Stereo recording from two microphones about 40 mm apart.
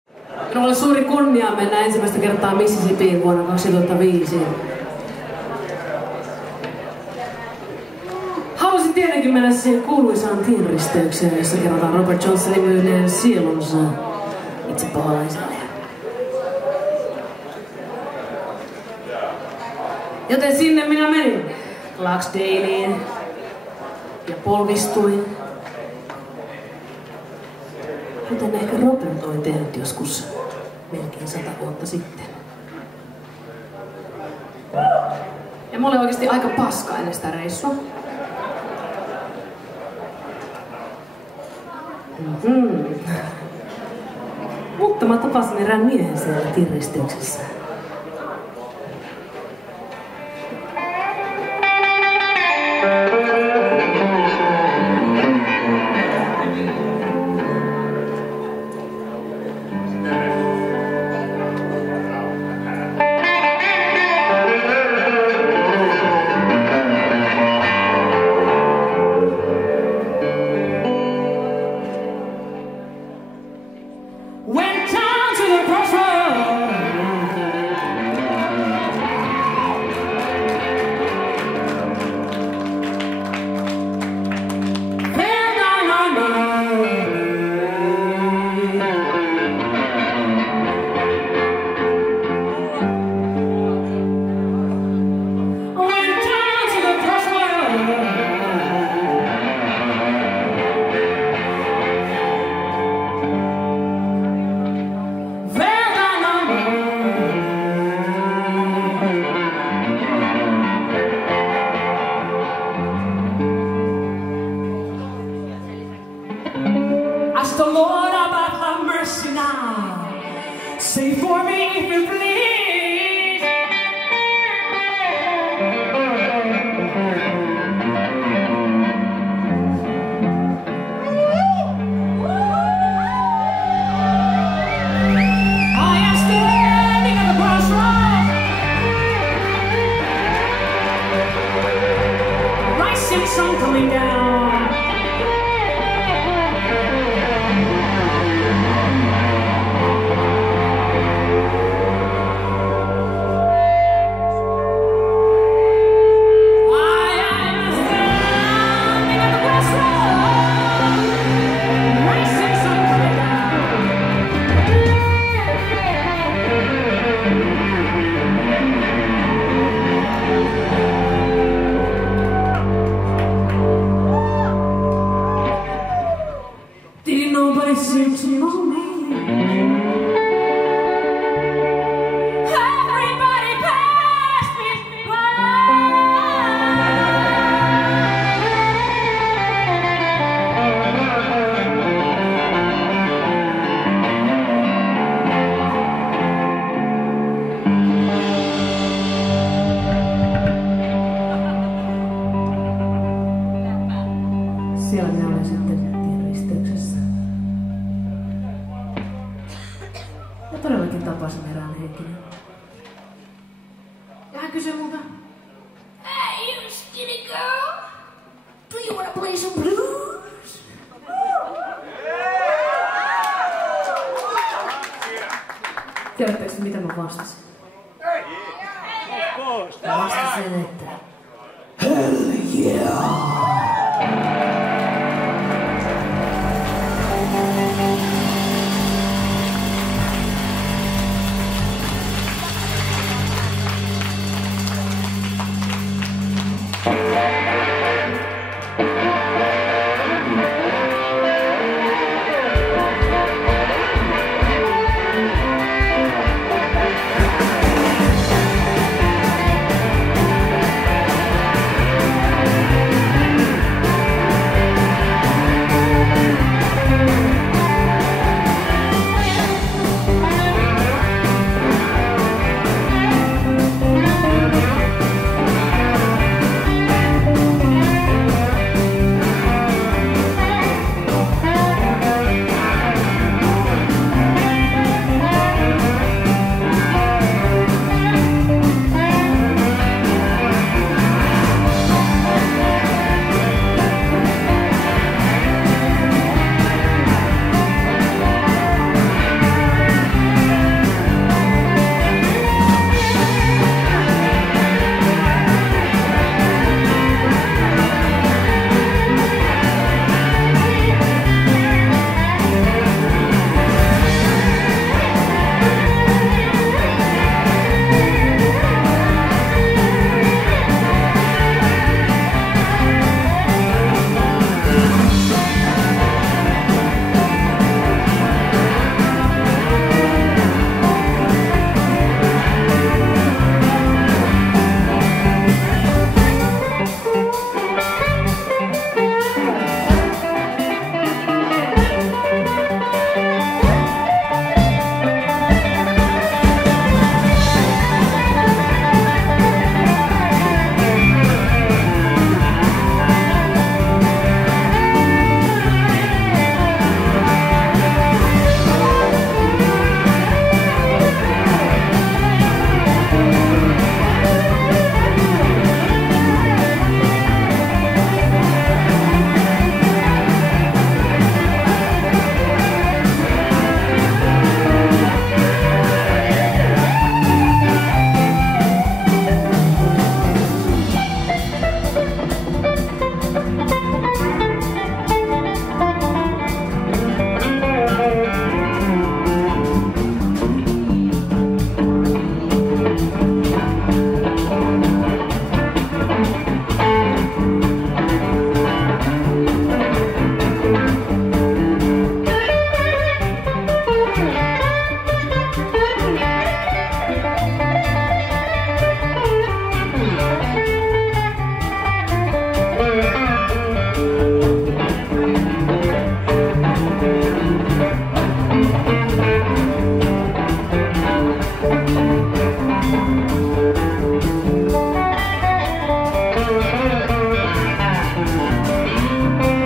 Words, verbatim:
Minulla oli suuri kunnia mennä ensimmäistä kertaa Mississippiin vuonna kaksituhattaviisi. Halusin tietenkin mennä siihen kuuluisaan tienristeykseen, jossa kerrotaan Robert Johnsonin myyneen sielunsa itse paholaiselle. Joten sinne minä menin Clarksdaleen ja polvistuin. Kuten ehkä Robert oli tehnyt joskus melkein sata vuotta sitten. Ja mä olin oikeasti aika paska ennen sitä reissua. Mm-hmm. Mutta mä tapasin erään miehen siellä tienristeyksessä. Ask the Lord about thy mercy now. Say for me if you please. I am standing at the crossroads. Rising sun coming down. Seem to know me. Everybody passed me by. Siellä minä olen sitten tienristeyksessä. Ja todellakin tapasin erään henkilön. Ja hän kysyi multa, Hey, you skinny girl. Do you want to play some blues? Tiedättekö mitä mä vastasin? Mä vastasin, että hell yeah!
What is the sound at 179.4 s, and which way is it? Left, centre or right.
Music, centre.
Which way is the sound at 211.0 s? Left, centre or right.
Left.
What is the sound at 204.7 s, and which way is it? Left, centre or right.
Music, left.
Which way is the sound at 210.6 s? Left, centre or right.
Left.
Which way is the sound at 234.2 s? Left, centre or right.
Centre.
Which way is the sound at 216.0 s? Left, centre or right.
Left.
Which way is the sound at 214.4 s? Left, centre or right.
Left.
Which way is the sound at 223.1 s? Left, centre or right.
Right.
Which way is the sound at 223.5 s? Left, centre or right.
Right.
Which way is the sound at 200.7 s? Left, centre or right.
Left.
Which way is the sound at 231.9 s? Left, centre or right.
Centre.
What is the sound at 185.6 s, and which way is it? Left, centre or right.
Music, centre.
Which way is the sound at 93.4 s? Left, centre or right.
Left.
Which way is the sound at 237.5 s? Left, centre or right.
Centre.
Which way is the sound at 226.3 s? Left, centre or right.
Left.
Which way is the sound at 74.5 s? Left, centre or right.
Centre.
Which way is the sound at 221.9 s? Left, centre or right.
Right.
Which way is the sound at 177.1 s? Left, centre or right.
Left.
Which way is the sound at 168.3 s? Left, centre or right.
Centre.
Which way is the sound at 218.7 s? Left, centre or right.
Left.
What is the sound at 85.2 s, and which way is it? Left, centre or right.
Music, centre.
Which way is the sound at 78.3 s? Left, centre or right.
Centre.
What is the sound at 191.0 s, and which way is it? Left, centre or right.
Music, centre.